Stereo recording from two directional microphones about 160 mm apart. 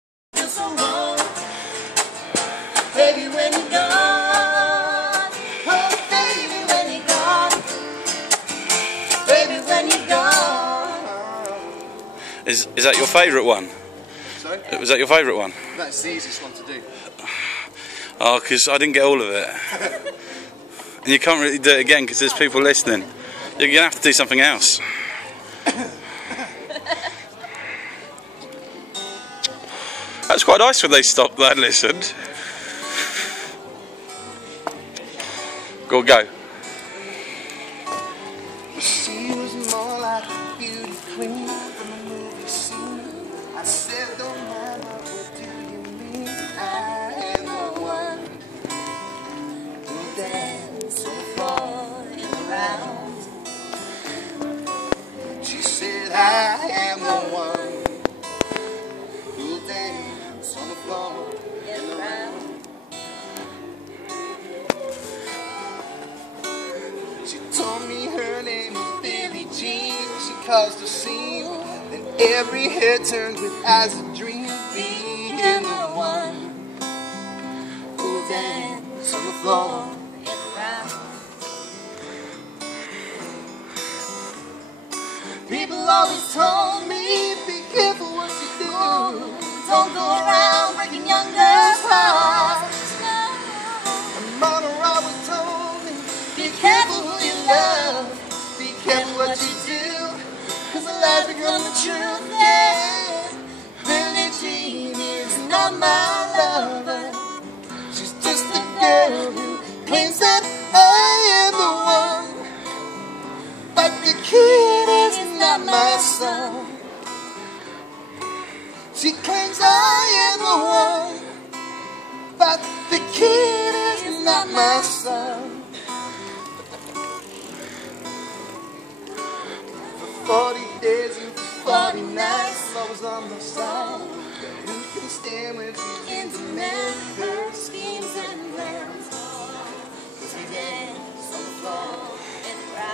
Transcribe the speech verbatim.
Baby, when you're gone, oh baby, when you're gone, baby, when you're gone. Is is that your favourite one? Sorry? Was that your favourite one? That's the easiest one to do. Oh, because I didn't get all of it. And you can't really do it again because there's people listening. You're going to have to do something else. That's quite nice when they stopped and listened. Go on, go. She was more like a beauty queen from a movie scene. I said, don't matter, what do you mean? I am the one who dance for you around. She said, I am the one who dance on the floor and around. She told me her name was Billie Jean. She caused a scene, and every head turned with eyes of dream. Being the one who dance on the floor and around. People always told me, be careful what you do. Don't go around breaking young girls' hearts. And Mama always told me, be careful who you love, be careful what you do, cause the lies become the truth. Yeah, Billie Jean is not my lover. She's just a girl who claims that I am the one. But the kid is not my son. She claims I am the one, but the kid is not my son. For forty days and forty nights, I was on the side. Who can stand when she implement her schemes and plans? Cause we dance on the floor.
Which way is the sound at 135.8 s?
Centre (ahead or behind).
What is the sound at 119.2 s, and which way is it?
Female singing, 5° right (ahead or behind).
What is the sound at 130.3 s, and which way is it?
Music, 5° right (ahead or behind).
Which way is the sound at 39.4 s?
15° right (ahead or behind).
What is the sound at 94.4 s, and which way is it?
Music, 5° right (ahead or behind).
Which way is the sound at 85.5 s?
Centre (ahead or behind).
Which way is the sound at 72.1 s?
5° right (ahead or behind).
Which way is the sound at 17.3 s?
Centre (ahead or behind).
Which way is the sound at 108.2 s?
5° right (ahead or behind).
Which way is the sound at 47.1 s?
5° right (ahead or behind).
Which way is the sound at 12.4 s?
5° right (ahead or behind).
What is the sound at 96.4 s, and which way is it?
Music, 5° right (ahead or behind).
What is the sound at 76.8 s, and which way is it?
Music, 20° right (ahead or behind).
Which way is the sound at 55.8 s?
15° right (ahead or behind).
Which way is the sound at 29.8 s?
5° left (ahead or behind).